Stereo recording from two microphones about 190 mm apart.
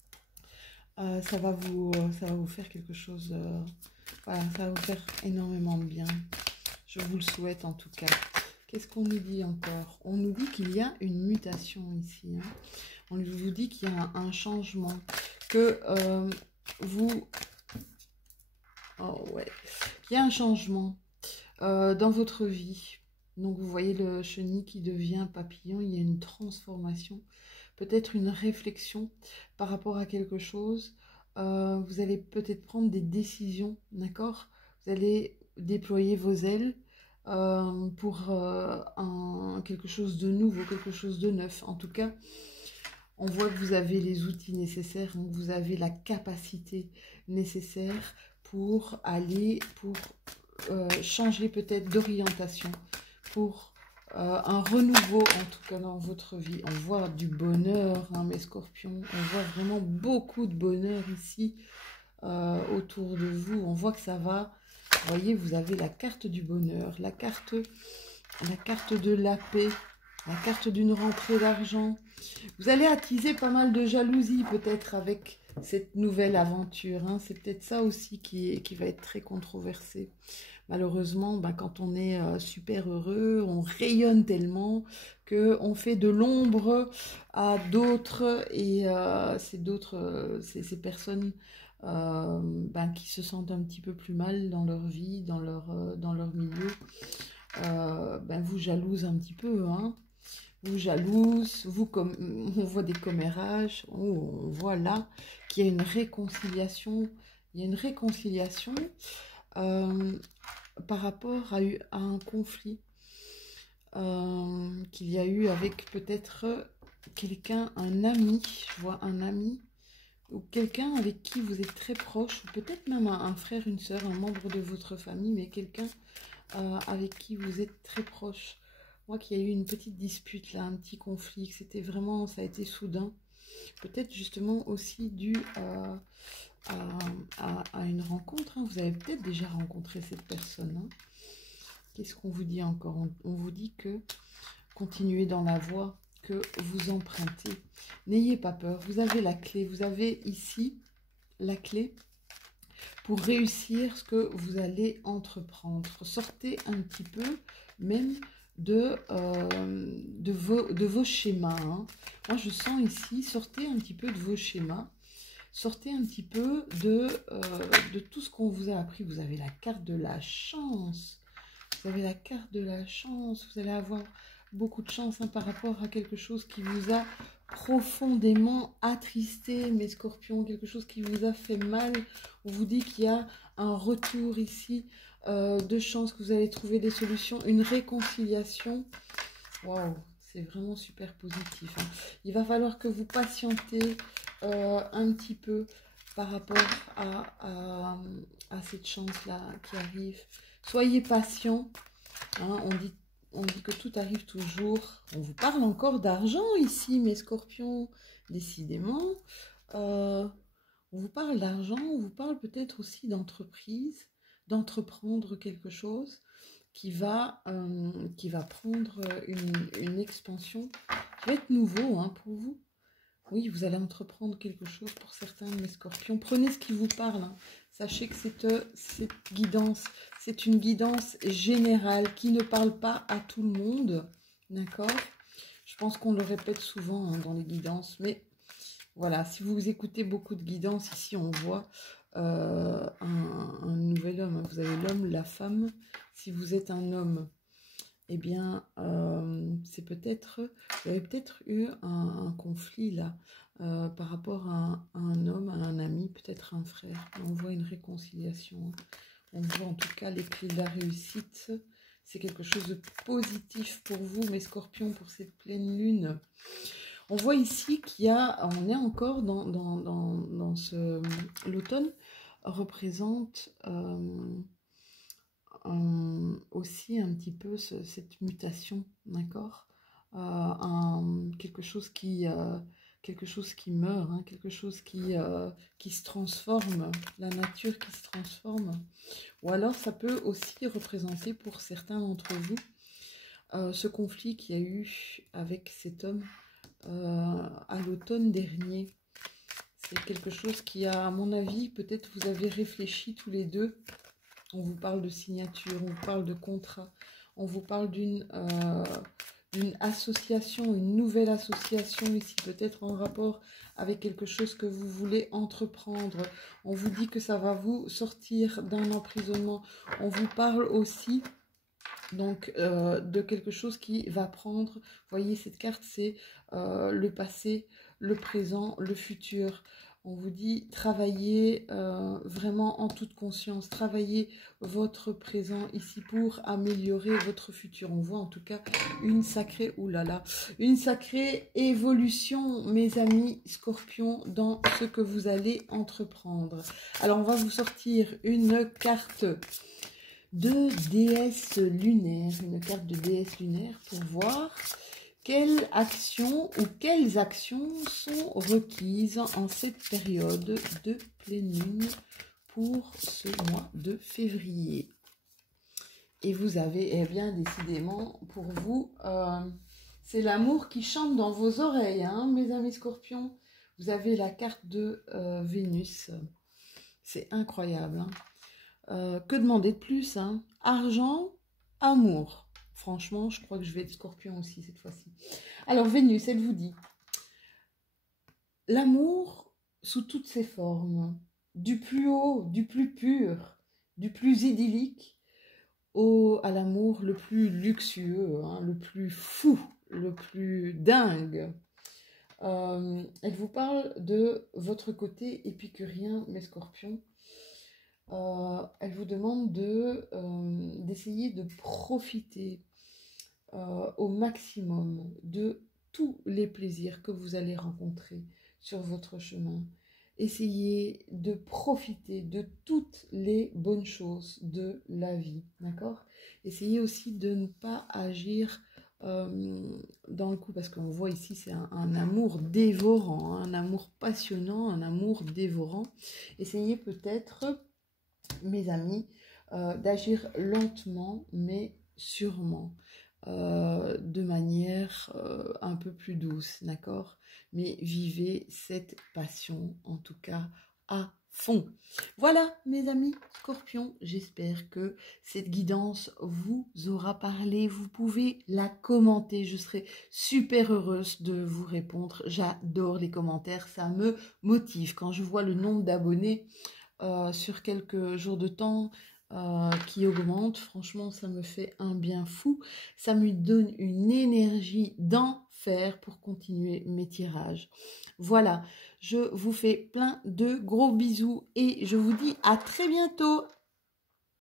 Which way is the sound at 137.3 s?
35° left (ahead or behind).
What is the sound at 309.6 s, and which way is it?
Speech, 30° left (ahead or behind).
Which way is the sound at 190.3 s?
35° left (ahead or behind).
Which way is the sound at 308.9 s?
10° left (ahead or behind).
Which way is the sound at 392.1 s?
30° left (ahead or behind).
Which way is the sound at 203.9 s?
30° left (ahead or behind).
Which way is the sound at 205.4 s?
35° left (ahead or behind).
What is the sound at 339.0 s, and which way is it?
Speech, 30° left (ahead or behind).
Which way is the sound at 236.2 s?
25° left (ahead or behind).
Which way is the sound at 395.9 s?
35° left (ahead or behind).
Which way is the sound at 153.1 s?
35° left (ahead or behind).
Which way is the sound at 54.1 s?
35° left (ahead or behind).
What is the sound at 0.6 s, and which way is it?
Speech, 35° left (ahead or behind).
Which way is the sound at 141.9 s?
35° left (ahead or behind).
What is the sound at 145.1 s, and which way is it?
Speech, 40° left (ahead or behind).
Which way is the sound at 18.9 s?
45° left (ahead or behind).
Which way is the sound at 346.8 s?
30° left (ahead or behind).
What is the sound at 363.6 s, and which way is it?
Speech, 40° left (ahead or behind).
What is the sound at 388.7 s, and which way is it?
Speech, 35° left (ahead or behind).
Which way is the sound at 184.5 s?
35° left (ahead or behind).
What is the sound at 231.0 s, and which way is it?
Speech, 35° left (ahead or behind).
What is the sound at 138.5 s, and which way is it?
Speech, 35° left (ahead or behind).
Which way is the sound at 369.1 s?
25° left (ahead or behind).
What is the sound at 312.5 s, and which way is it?
Speech, 35° left (ahead or behind).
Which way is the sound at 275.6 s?
40° left (ahead or behind).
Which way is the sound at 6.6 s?
40° left (ahead or behind).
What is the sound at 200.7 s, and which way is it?
Speech, 30° left (ahead or behind).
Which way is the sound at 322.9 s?
30° left (ahead or behind).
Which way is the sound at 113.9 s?
35° left (ahead or behind).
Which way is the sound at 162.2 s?
35° left (ahead or behind).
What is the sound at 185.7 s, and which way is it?
Speech, 35° left (ahead or behind).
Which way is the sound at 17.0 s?
20° left (ahead or behind).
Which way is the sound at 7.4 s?
40° left (ahead or behind).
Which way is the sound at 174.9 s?
35° left (ahead or behind).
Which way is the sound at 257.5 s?
35° left (ahead or behind).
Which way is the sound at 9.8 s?
40° left (ahead or behind).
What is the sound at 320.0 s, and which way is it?
Speech, 30° left (ahead or behind).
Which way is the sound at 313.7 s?
30° left (ahead or behind).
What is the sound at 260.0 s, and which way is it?
Speech, 30° left (ahead or behind).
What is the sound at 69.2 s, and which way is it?
Speech, 35° left (ahead or behind).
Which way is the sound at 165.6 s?
35° left (ahead or behind).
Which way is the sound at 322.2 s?
30° left (ahead or behind).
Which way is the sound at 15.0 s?
20° left (ahead or behind).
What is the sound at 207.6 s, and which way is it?
Speech, 30° left (ahead or behind).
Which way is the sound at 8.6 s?
35° left (ahead or behind).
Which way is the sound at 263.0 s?
35° left (ahead or behind).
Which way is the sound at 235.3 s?
35° left (ahead or behind).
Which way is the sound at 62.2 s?
35° left (ahead or behind).